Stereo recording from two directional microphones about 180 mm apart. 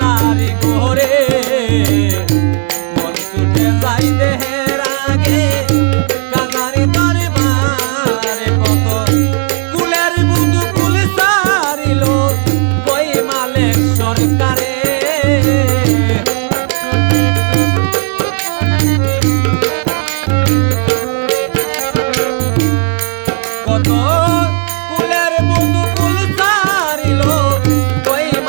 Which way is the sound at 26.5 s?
Centre (ahead or behind).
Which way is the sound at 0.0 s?
5° right (ahead or behind).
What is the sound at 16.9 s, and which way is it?
Music, 50° right (ahead or behind).